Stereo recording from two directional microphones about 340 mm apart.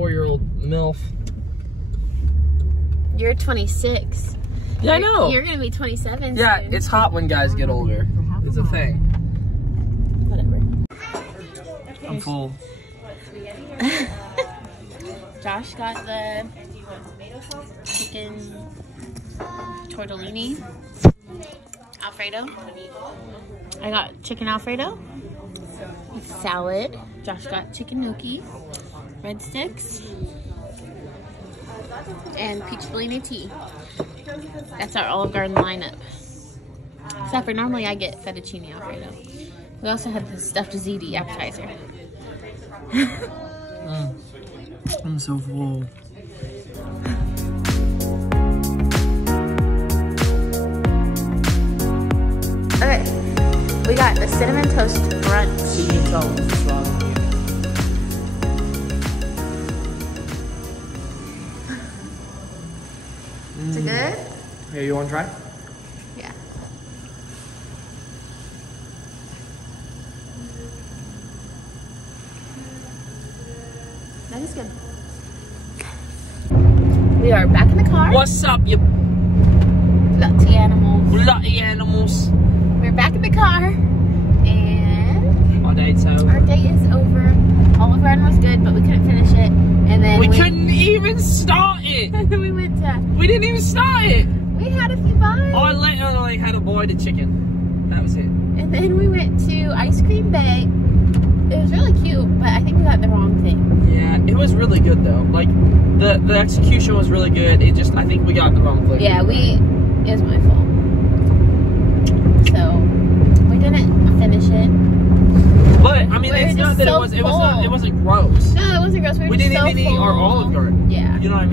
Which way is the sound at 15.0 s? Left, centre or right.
Centre.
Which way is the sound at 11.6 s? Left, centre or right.
Centre.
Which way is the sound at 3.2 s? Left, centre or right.
Centre.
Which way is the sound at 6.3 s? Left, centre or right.
Centre.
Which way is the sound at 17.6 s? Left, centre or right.
Centre.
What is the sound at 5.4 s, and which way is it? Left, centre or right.
A woman's voice, centre.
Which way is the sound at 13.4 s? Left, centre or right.
Centre.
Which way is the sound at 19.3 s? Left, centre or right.
Centre.